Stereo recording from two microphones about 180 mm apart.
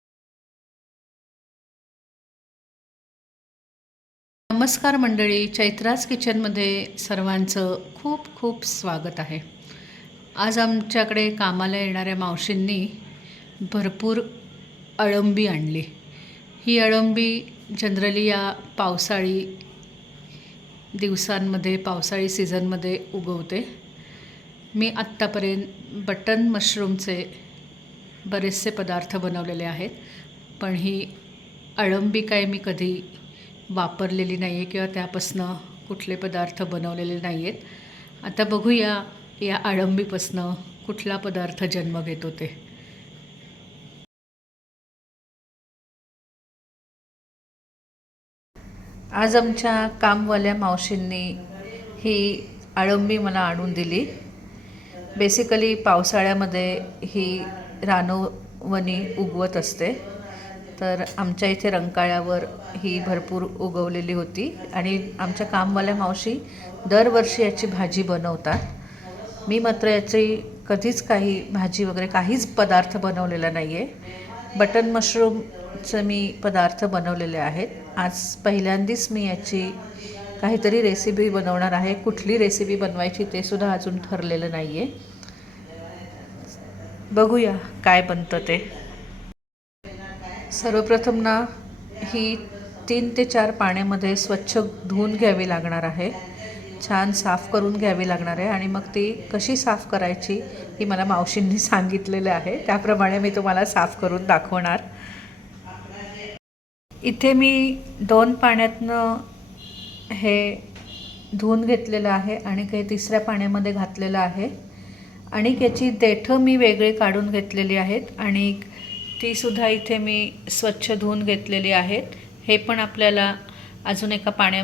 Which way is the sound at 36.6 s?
10° left (ahead or behind).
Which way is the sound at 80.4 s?
10° left (ahead or behind).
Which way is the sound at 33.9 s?
10° left (ahead or behind).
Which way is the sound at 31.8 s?
Centre (ahead or behind).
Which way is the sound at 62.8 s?
Centre (ahead or behind).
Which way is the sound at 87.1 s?
10° left (ahead or behind).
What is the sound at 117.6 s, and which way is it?
A woman's voice, 5° left (ahead or behind).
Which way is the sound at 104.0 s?
10° left (ahead or behind).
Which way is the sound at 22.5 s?
15° left (ahead or behind).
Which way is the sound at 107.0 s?
5° left (ahead or behind).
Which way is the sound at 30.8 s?
40° left (ahead or behind).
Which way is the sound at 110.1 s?
10° left (ahead or behind).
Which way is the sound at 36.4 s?
Centre (ahead or behind).